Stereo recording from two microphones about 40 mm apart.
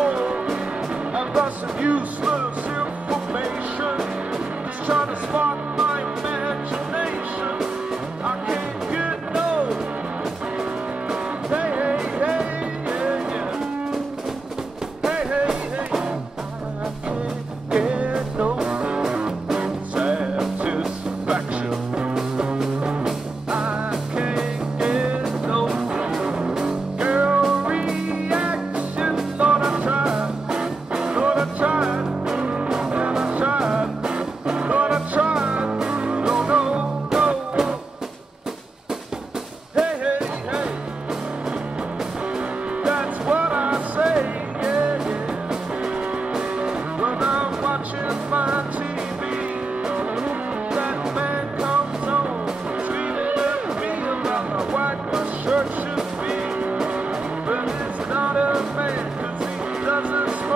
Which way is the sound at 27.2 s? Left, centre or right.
Right.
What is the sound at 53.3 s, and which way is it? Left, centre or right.
Music, right.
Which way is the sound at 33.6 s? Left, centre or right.
Centre.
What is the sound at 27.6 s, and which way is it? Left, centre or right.
Music, right.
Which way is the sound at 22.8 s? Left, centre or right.
Right.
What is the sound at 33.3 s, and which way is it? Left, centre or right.
Music, right.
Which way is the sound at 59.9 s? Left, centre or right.
Right.